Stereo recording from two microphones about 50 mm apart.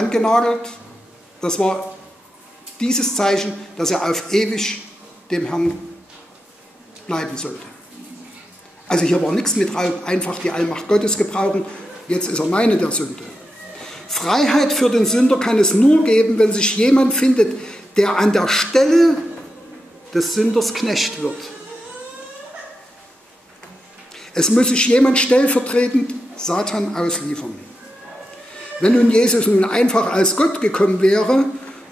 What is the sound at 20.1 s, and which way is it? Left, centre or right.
Speech, centre.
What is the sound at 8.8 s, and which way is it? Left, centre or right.
A man's voice, centre.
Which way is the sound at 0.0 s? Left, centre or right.
Centre.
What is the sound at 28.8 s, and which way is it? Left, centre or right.
Speech, centre.